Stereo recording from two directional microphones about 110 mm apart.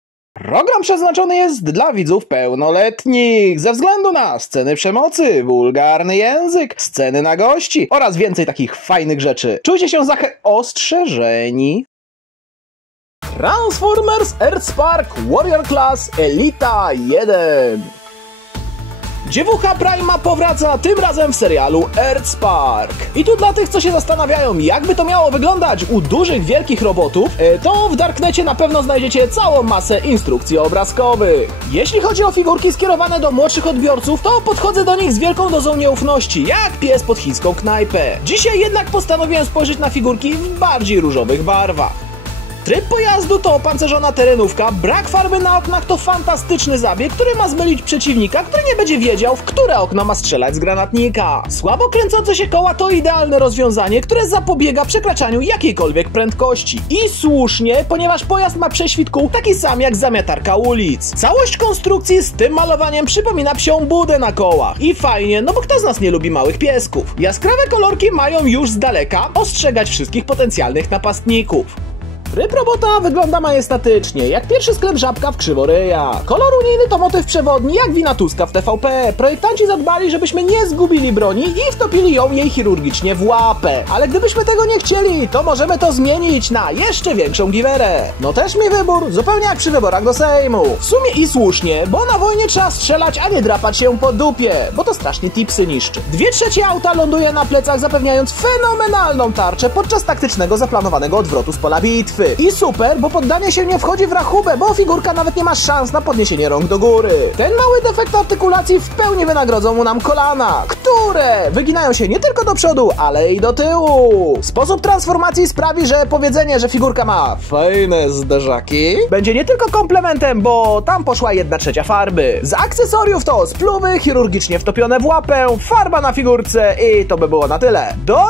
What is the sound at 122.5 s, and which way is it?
Speech, 35° left (ahead or behind).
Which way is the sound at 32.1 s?
45° left (ahead or behind).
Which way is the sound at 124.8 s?
10° left (ahead or behind).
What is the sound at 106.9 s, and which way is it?
Speech, 45° left (ahead or behind).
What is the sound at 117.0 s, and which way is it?
Speech, 60° left (ahead or behind).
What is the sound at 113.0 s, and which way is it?
Speech, 55° left (ahead or behind).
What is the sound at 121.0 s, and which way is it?
Speech, 30° left (ahead or behind).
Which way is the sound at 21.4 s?
85° left.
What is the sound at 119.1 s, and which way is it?
Speech, 20° left (ahead or behind).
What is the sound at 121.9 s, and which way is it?
Speech, 15° left (ahead or behind).